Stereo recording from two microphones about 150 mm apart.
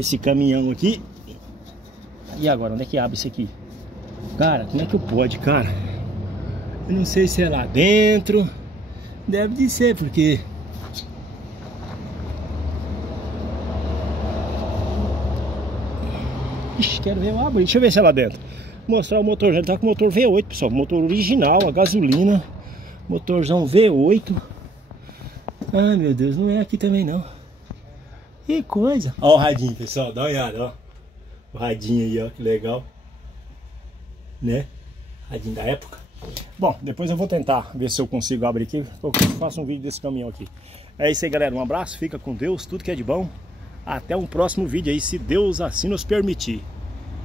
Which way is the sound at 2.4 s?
90° right.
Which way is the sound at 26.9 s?
90° right.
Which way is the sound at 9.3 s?
90° right.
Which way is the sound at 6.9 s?
70° right (ahead or behind).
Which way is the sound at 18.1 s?
90° right.